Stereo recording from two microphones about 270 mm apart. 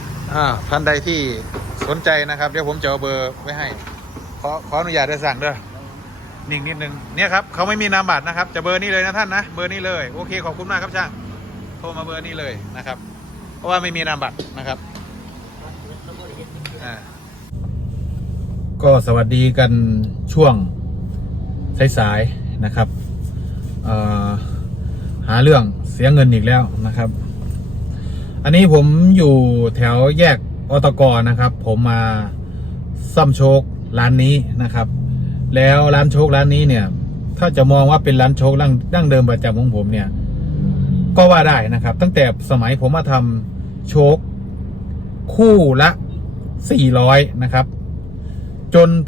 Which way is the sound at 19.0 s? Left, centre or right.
Centre.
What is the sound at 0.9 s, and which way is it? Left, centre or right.
A man's voice, centre.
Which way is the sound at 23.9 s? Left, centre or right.
Centre.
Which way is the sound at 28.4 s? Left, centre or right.
Centre.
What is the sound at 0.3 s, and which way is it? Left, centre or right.
A man's voice, centre.